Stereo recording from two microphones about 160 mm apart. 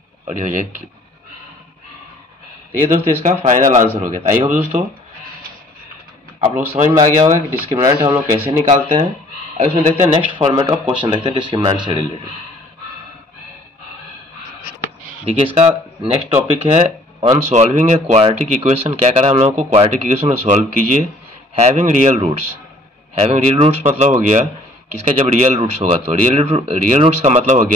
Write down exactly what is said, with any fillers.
और ये हो जाएगा क्यू। ये दोस्तों इसका फाइनल आंसर हो गया। आई होप दोस्तों आप लोग समझ में आ गया होगा कि डिस्क्रिमिनेंट हम लोग कैसे निकालते हैं। अब इसमें देखते हैं नेक्स्ट फॉर्मेट ऑफ क्वेश्चन, देखते हैं डिस्क्रिमिनेंट से रिलेटेड। देखिए इसका नेक्स्ट टॉपिक है on solving a quadratic equation. क्या करा हम लोगों को, क्वाड्रेटिक इक्वेशन को सॉल्व कीजिए having real roots. Having real roots मतलब हो गया कि इसका जब रियल रूट्स होगा, तो रियल रियल रूट्स का मतलब हो गया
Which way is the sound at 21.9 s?
45° right (ahead or behind).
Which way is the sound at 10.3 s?
30° right (ahead or behind).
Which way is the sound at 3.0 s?
50° right (ahead or behind).